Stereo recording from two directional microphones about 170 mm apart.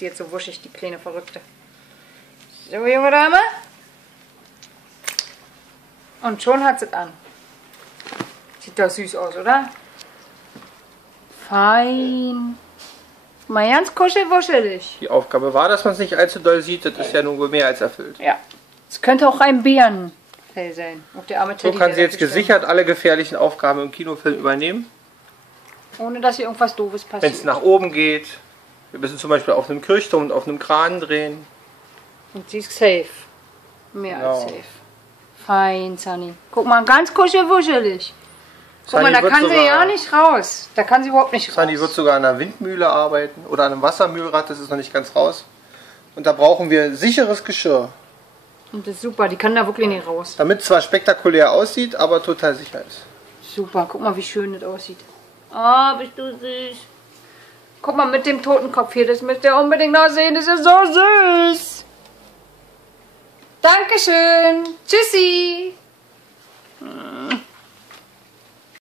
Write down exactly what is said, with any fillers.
Jetzt so wuschig, die kleine Verrückte. So, junge Dame. Und schon hat sie es an. Sieht doch süß aus, oder? Fein. Mal ganz kuschelwuschelig. Die Aufgabe war, dass man es nicht allzu doll sieht. Das ist ja nun wohl mehr als erfüllt. Ja. Es könnte auch ein Bärenfell sein. Auch der arme Teddy, so kann sie jetzt gesichert alle gefährlichen Aufgaben im Kinofilm übernehmen. Ohne dass hier irgendwas Doofes passiert. Wenn es nach oben geht. Wir müssen zum Beispiel auf einem Kirchturm und auf einem Kran drehen. Und sie ist safe. Mehr genau. als safe. Fein, Sunny. Guck mal, ganz kuschelwuschelig. Guck Sunny mal, da kann sie ja nicht raus. Da kann sie überhaupt nicht raus. Sunny wird sogar an einer Windmühle arbeiten oder an einem Wassermühlrad, das ist noch nicht ganz raus. Und da brauchen wir sicheres Geschirr. Und das ist super, die kann da wirklich nicht raus. Damit zwar spektakulär aussieht, aber total sicher ist. Super, guck mal, wie schön das aussieht. Ah, oh, bist du süß. Guck mal, mit dem Totenkopf hier, das müsst ihr unbedingt noch sehen, das ist so süß. Dankeschön. Tschüssi.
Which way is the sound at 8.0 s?
20° left (ahead or behind).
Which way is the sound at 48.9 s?
5° right (ahead or behind).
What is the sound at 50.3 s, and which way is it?
Speech, 20° right (ahead or behind).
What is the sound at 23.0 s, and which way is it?
Speech, 15° right (ahead or behind).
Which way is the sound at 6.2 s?
Centre (ahead or behind).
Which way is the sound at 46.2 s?
15° right (ahead or behind).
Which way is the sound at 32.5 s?
5° right (ahead or behind).